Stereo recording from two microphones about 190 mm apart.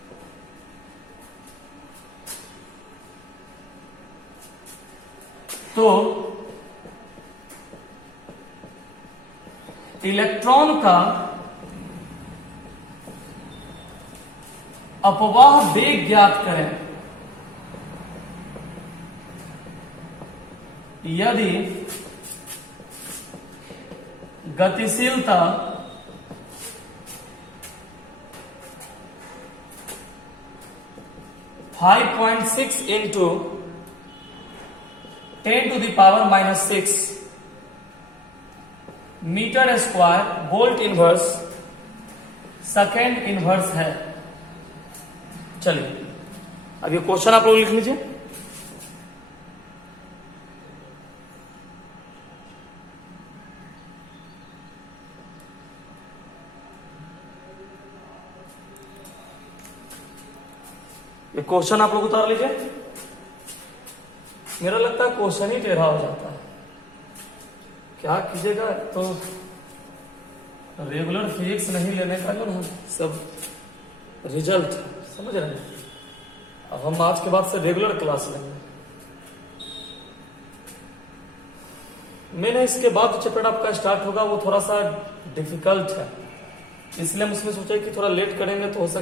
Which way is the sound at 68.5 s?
20° left (ahead or behind).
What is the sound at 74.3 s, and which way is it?
A man's voice, 30° left (ahead or behind).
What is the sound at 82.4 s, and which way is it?
A man's voice, 25° left (ahead or behind).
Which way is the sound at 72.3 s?
20° left (ahead or behind).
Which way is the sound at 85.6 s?
20° left (ahead or behind).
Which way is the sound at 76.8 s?
25° left (ahead or behind).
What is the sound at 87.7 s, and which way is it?
A man's voice, 25° left (ahead or behind).